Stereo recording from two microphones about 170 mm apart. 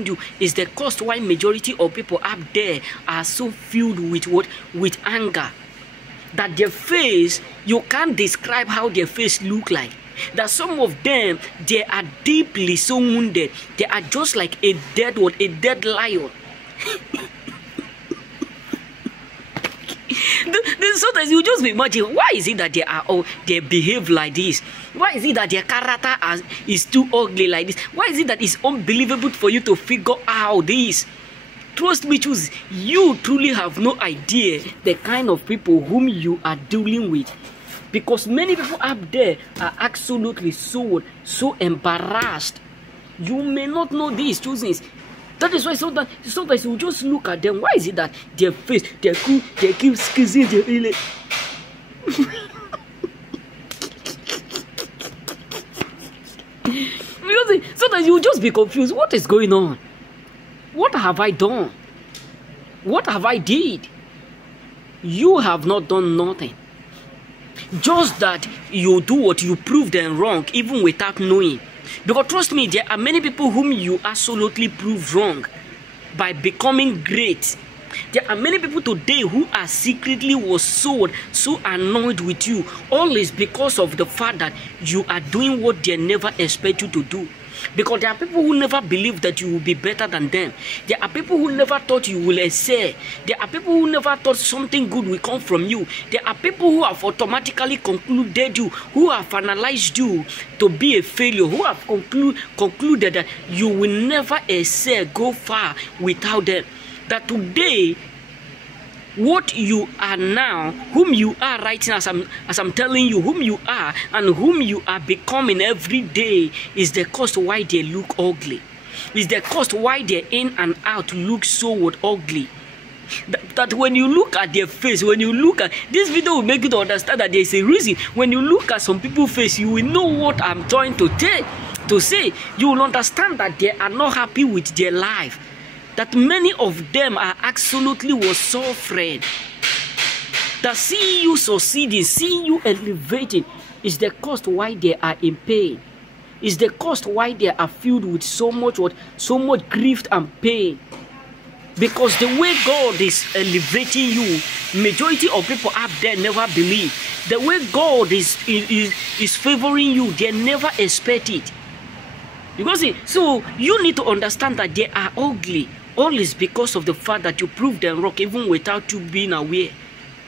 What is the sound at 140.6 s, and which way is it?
Speech, 5° left (ahead or behind).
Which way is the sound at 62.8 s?
5° right (ahead or behind).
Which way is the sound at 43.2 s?
10° right (ahead or behind).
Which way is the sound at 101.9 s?
15° left (ahead or behind).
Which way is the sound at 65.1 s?
5° left (ahead or behind).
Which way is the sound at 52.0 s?
Centre (ahead or behind).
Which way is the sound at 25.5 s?
5° left (ahead or behind).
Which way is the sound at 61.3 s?
5° left (ahead or behind).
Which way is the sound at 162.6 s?
10° left (ahead or behind).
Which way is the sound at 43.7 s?
Centre (ahead or behind).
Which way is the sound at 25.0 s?
15° left (ahead or behind).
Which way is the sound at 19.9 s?
20° left (ahead or behind).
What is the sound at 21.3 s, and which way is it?
Speech, 10° left (ahead or behind).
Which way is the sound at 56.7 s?
10° left (ahead or behind).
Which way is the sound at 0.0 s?
5° left (ahead or behind).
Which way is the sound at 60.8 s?
5° right (ahead or behind).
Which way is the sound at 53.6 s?
Centre (ahead or behind).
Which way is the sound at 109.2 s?
5° left (ahead or behind).